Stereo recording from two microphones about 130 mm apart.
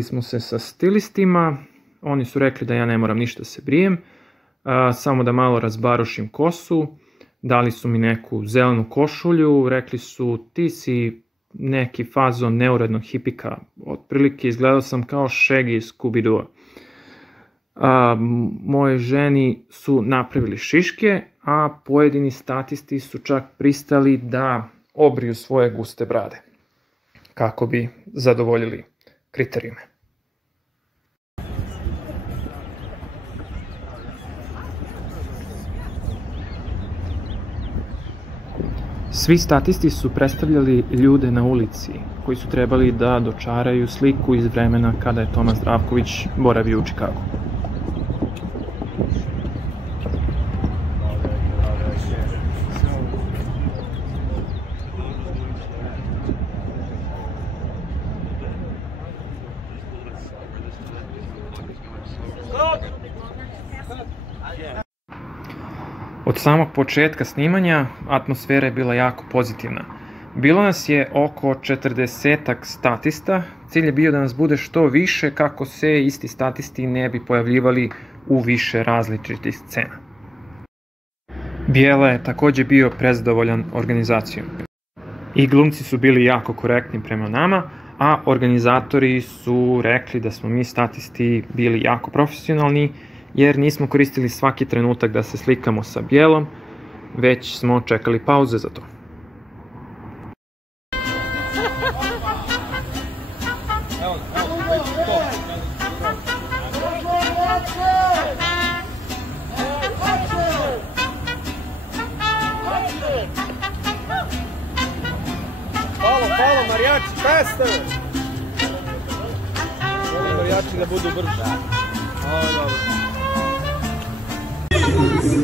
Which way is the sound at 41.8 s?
Centre (ahead or behind).